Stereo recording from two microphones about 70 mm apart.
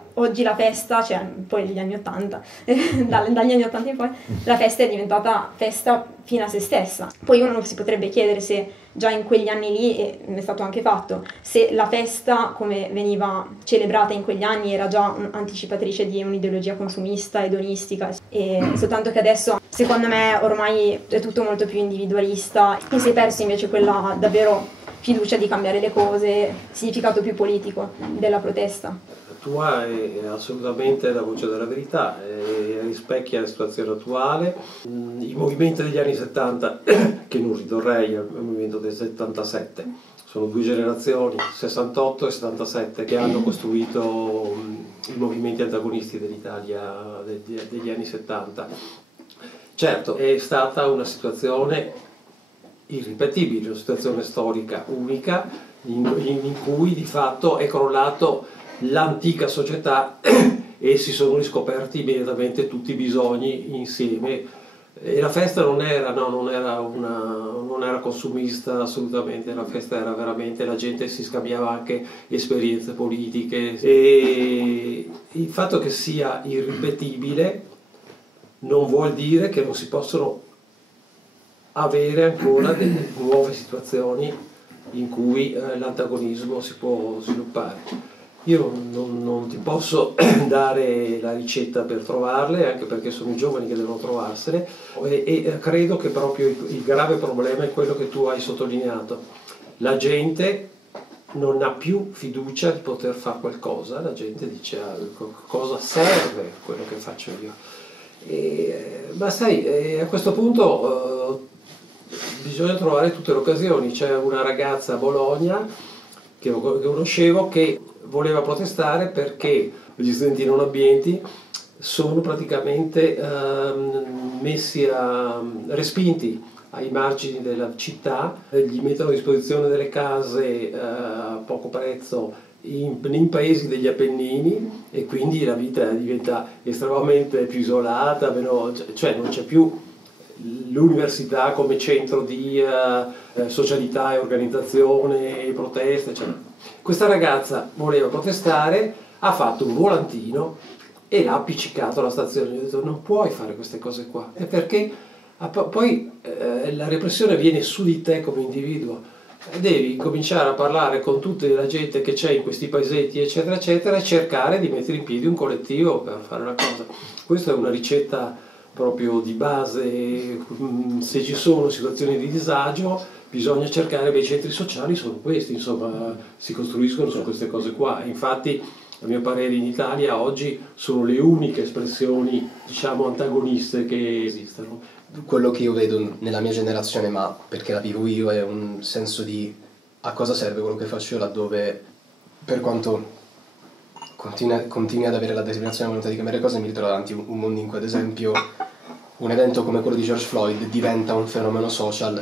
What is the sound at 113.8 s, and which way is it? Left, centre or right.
Speech, centre.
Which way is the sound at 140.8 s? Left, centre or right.
Centre.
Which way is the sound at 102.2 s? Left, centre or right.
Left.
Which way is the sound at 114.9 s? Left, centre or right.
Centre.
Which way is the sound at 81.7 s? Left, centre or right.
Centre.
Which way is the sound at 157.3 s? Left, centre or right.
Centre.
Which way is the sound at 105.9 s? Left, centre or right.
Centre.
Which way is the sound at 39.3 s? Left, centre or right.
Centre.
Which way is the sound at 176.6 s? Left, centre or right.
Left.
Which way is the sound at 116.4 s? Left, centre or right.
Centre.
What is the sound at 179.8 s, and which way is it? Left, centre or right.
Speech, centre.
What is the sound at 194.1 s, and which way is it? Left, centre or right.
Speech, centre.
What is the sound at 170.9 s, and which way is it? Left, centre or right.
Speech, centre.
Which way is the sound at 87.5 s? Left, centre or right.
Centre.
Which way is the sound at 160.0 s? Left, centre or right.
Centre.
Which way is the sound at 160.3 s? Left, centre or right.
Centre.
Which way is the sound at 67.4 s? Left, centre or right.
Centre.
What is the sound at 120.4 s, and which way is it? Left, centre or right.
Speech, centre.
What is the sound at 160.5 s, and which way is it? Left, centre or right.
Speech, centre.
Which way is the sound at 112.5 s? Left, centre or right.
Centre.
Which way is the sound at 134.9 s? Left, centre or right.
Left.